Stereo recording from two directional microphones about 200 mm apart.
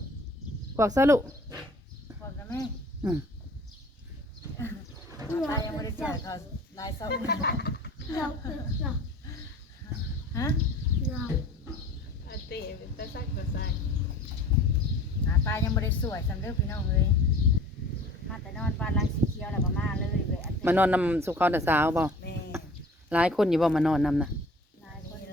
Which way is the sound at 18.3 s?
5° left (ahead or behind).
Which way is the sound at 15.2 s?
10° left (ahead or behind).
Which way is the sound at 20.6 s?
10° right (ahead or behind).